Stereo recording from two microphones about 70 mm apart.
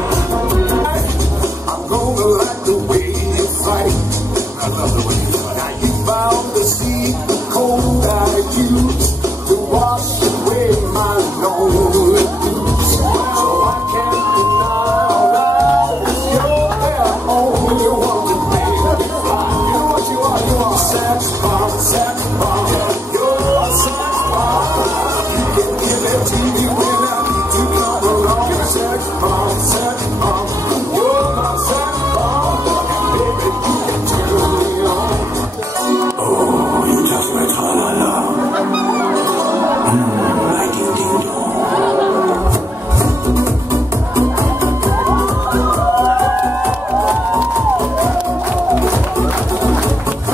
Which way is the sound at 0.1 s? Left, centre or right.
Right.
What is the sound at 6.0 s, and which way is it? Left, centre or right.
Music, right.